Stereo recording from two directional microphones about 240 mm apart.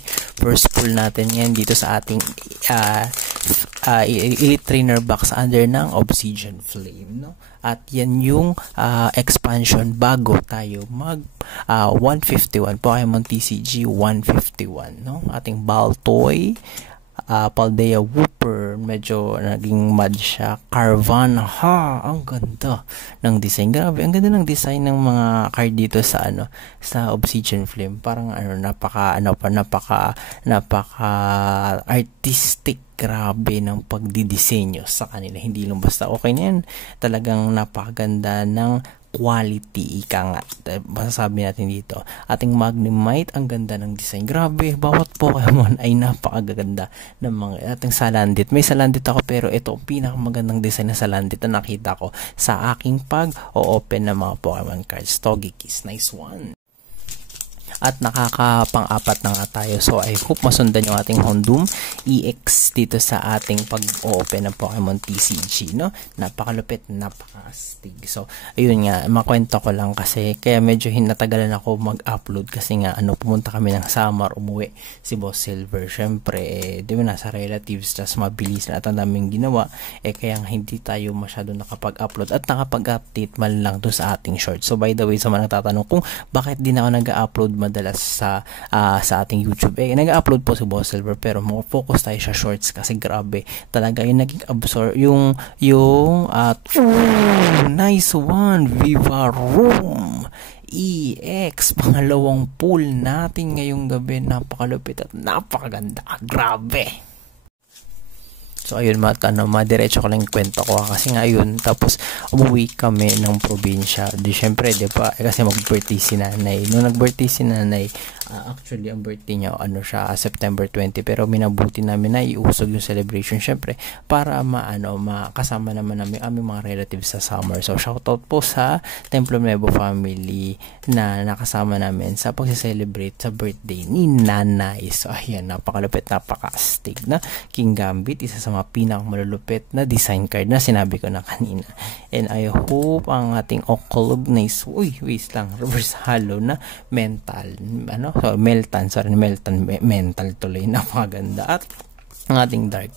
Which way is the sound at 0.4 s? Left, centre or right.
Right.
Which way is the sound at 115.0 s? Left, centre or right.
Right.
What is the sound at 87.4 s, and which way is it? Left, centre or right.
Speech, right.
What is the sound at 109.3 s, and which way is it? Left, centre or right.
Speech, right.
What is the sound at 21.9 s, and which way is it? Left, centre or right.
Speech, right.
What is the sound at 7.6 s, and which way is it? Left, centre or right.
Speech, right.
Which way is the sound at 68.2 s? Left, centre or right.
Right.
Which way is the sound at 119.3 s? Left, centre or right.
Right.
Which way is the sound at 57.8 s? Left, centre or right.
Right.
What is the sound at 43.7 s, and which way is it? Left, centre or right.
Speech, right.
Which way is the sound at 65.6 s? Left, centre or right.
Right.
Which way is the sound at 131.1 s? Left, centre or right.
Right.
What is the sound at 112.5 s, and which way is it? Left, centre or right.
Speech, right.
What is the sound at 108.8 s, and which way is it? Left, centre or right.
Speech, right.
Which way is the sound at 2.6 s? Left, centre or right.
Right.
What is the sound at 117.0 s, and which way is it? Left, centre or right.
Speech, right.